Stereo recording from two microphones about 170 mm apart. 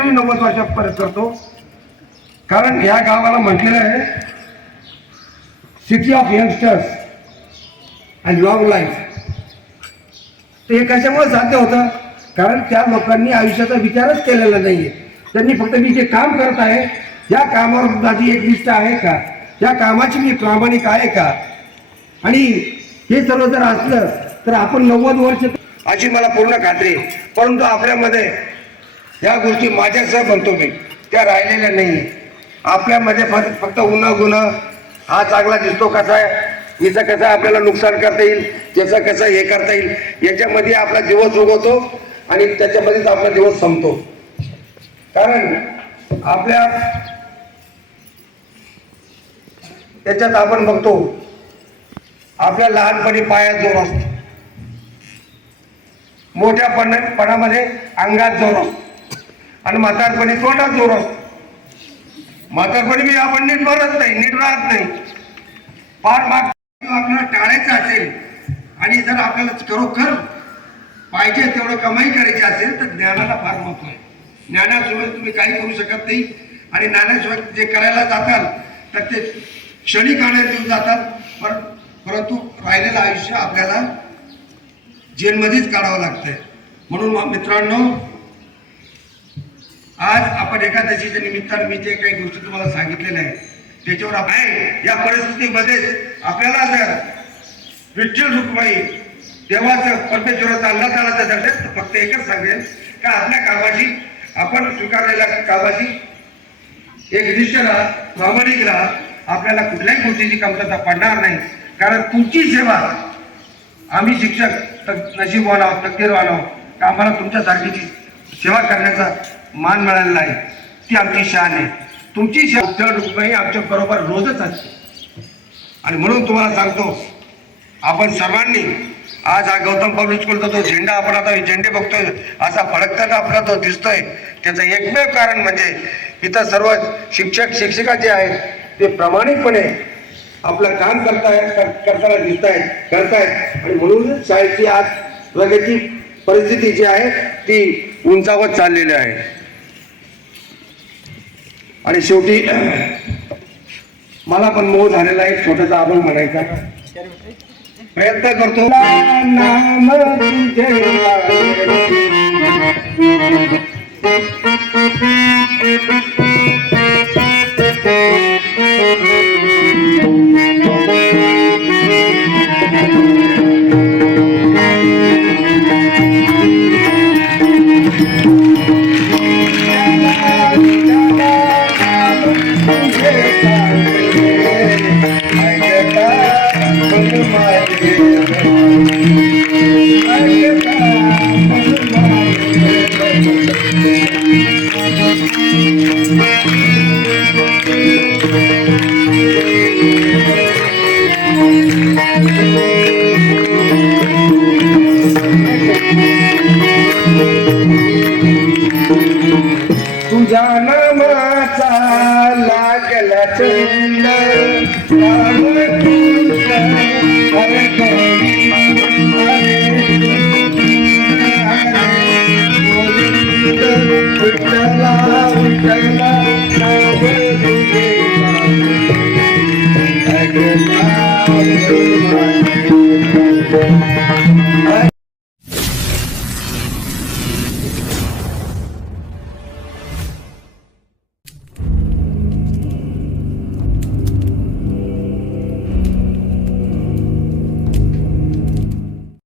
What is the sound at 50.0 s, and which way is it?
A man's voice, 15° left (ahead or behind).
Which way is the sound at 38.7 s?
30° left (ahead or behind).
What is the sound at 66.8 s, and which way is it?
A man's voice, 15° right (ahead or behind).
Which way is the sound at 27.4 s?
50° left (ahead or behind).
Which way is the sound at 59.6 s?
20° right (ahead or behind).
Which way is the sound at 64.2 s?
40° right (ahead or behind).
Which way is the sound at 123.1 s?
20° right (ahead or behind).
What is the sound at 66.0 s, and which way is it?
A man's voice, 25° right (ahead or behind).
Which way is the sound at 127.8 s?
35° right (ahead or behind).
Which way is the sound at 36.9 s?
10° left (ahead or behind).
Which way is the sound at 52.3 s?
35° right (ahead or behind).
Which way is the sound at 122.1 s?
Centre (ahead or behind).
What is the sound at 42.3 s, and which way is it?
A man's voice, 45° left (ahead or behind).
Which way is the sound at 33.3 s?
5° right (ahead or behind).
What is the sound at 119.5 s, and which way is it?
A man's voice, centre (ahead or behind).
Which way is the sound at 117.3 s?
Centre (ahead or behind).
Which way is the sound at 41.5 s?
30° left (ahead or behind).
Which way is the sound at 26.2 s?
65° left (ahead or behind).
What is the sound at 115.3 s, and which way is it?
A man's voice, 10° right (ahead or behind).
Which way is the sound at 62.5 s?
25° right (ahead or behind).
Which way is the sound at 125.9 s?
35° right (ahead or behind).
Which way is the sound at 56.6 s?
20° right (ahead or behind).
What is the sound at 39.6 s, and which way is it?
A man's voice, 60° left (ahead or behind).